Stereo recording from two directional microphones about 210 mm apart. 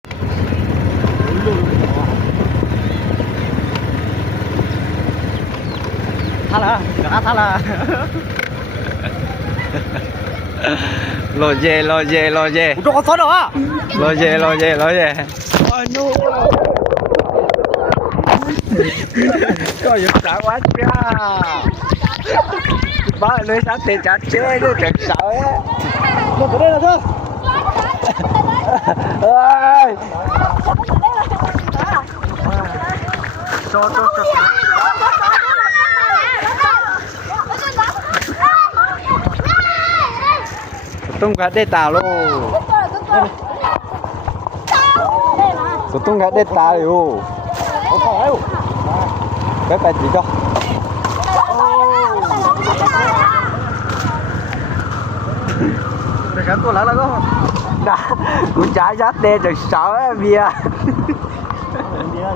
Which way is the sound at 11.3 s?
Centre (ahead or behind).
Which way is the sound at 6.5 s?
5° left (ahead or behind).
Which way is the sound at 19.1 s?
55° left (ahead or behind).